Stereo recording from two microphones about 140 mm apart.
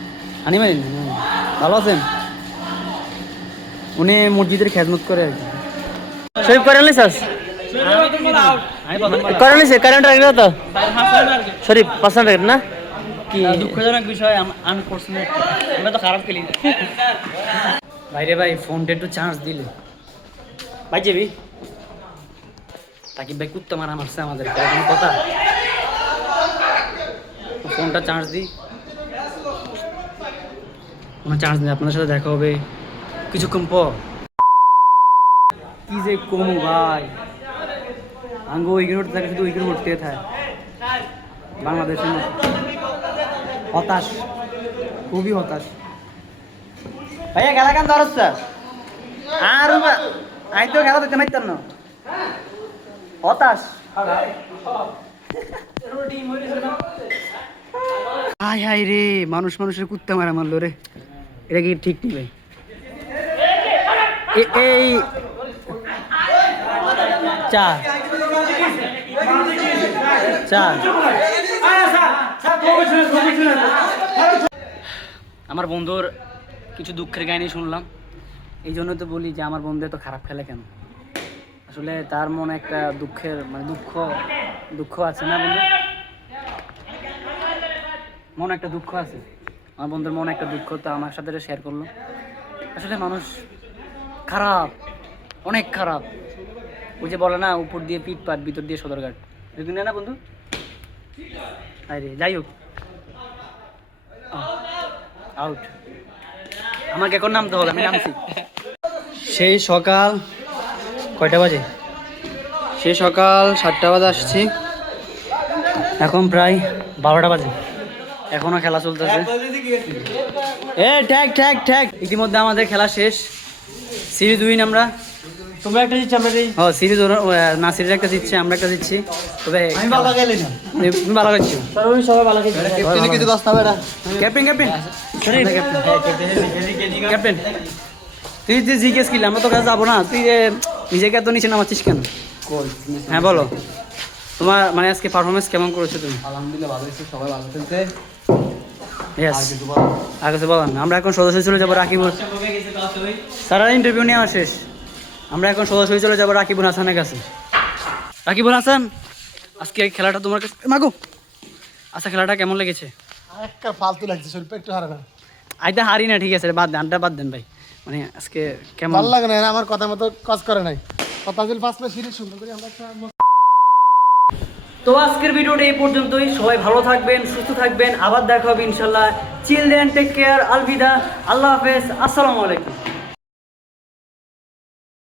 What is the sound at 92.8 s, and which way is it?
A man's voice, 15° right (ahead or behind).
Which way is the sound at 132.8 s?
5° left (ahead or behind).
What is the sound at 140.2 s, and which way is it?
Speech, 5° left (ahead or behind).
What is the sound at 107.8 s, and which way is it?
Speech, 90° right.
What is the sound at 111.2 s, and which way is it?
Speech, 15° left (ahead or behind).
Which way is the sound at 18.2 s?
10° right (ahead or behind).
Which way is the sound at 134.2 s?
25° left (ahead or behind).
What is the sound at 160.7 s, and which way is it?
Speech, 10° right (ahead or behind).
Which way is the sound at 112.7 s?
15° left (ahead or behind).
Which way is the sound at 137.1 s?
10° left (ahead or behind).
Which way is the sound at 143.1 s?
15° left (ahead or behind).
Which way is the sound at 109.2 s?
10° left (ahead or behind).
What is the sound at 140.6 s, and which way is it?
Speech, 15° left (ahead or behind).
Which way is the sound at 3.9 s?
20° left (ahead or behind).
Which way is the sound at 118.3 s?
20° left (ahead or behind).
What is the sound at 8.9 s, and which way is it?
A man's voice, 5° left (ahead or behind).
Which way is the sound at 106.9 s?
15° right (ahead or behind).